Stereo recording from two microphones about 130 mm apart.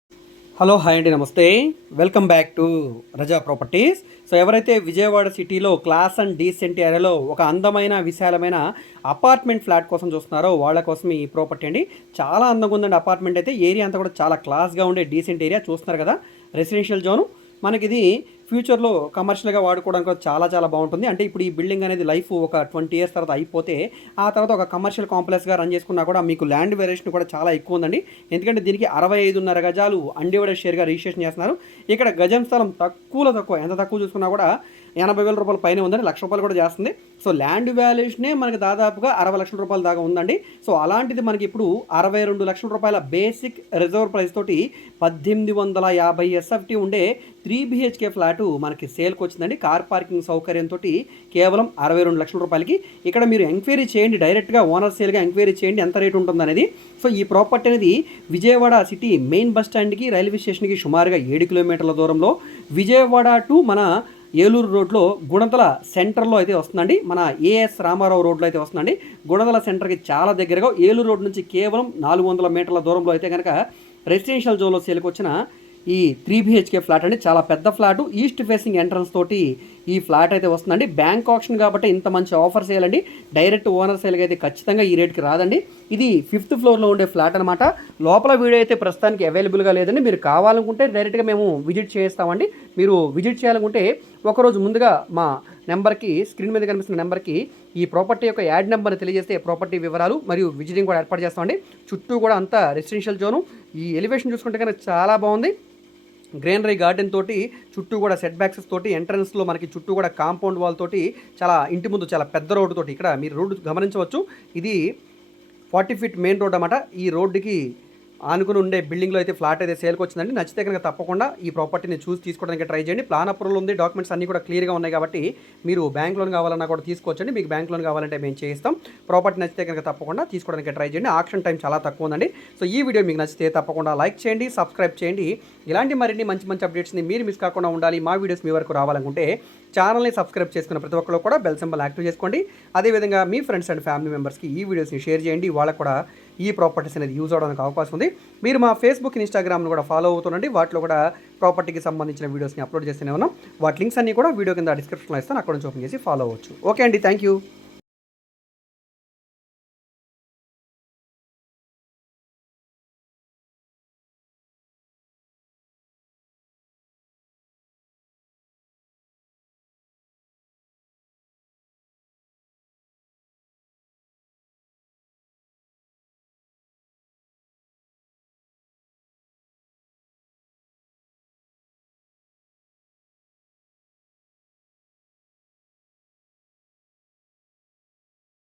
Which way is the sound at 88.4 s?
15° left (ahead or behind).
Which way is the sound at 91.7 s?
15° right (ahead or behind).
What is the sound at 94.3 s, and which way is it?
Speech, 10° right (ahead or behind).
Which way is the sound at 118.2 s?
5° left (ahead or behind).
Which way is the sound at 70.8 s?
45° left (ahead or behind).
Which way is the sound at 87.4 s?
30° left (ahead or behind).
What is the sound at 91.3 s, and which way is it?
Speech, 25° right (ahead or behind).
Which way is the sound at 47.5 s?
45° left (ahead or behind).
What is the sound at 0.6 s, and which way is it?
Speech, 40° left (ahead or behind).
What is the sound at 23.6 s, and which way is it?
Speech, 45° left (ahead or behind).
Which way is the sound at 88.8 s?
15° right (ahead or behind).